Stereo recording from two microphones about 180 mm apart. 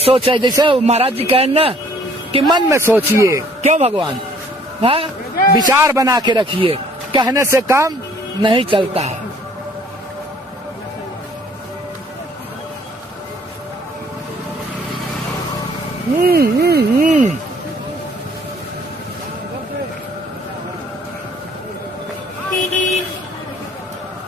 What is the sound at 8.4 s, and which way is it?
Speech, 30° right (ahead or behind).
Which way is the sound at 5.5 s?
20° right (ahead or behind).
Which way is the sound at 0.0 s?
30° right (ahead or behind).